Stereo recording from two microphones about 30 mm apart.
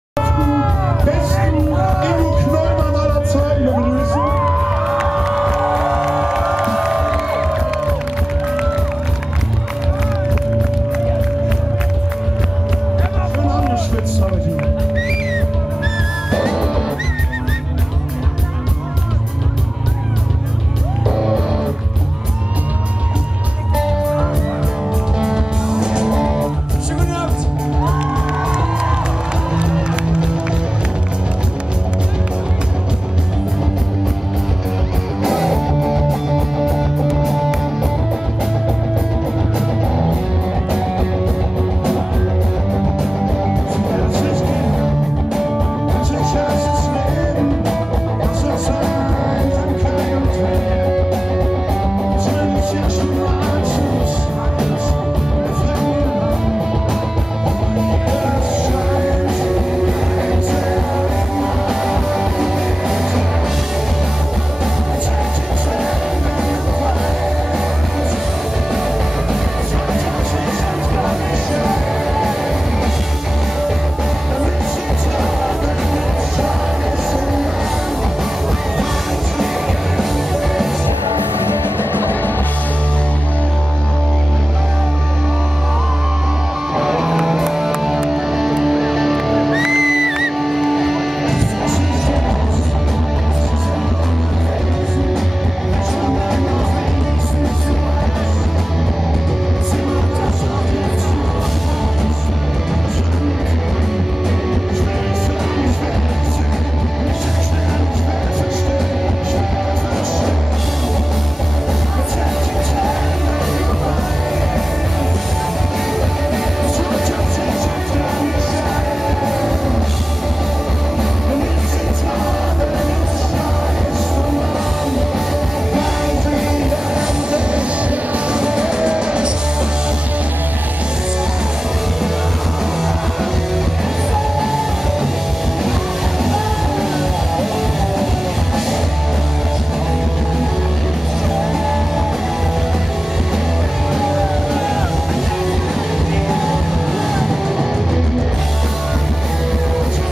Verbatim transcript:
besten Emo-Knollmann aller Zeiten begrüßen. Schön angeschwitzt heute.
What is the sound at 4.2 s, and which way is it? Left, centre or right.
Music, right.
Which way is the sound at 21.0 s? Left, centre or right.
Centre.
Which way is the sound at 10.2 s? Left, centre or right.
Centre.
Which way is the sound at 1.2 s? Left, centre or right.
Centre.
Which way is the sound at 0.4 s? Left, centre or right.
Right.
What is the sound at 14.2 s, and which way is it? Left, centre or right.
Music, centre.